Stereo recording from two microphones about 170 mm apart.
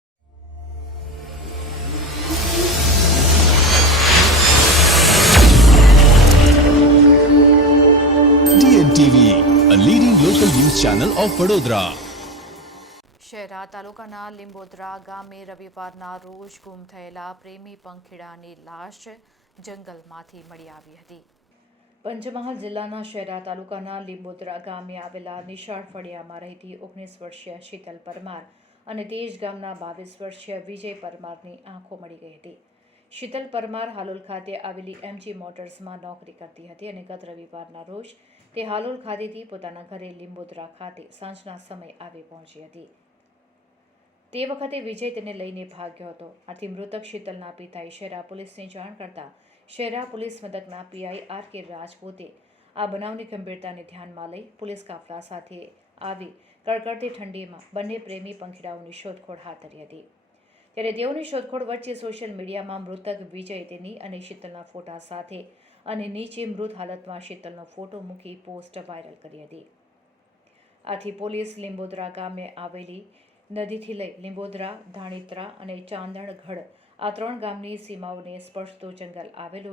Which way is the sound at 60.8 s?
35° right (ahead or behind).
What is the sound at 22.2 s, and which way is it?
Speech, 35° right (ahead or behind).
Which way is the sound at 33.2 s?
35° right (ahead or behind).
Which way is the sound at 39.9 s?
35° right (ahead or behind).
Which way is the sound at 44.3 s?
35° right (ahead or behind).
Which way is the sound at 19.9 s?
Centre (ahead or behind).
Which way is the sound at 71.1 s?
35° right (ahead or behind).